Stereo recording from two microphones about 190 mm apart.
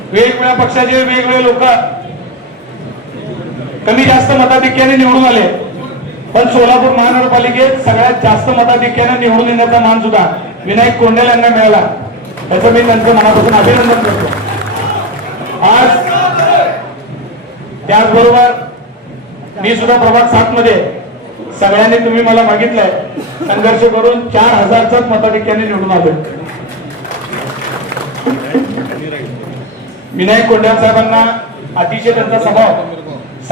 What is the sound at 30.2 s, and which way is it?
A man's voice, 40° right (ahead or behind).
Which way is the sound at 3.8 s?
40° right (ahead or behind).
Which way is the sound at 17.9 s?
40° right (ahead or behind).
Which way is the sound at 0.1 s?
40° right (ahead or behind).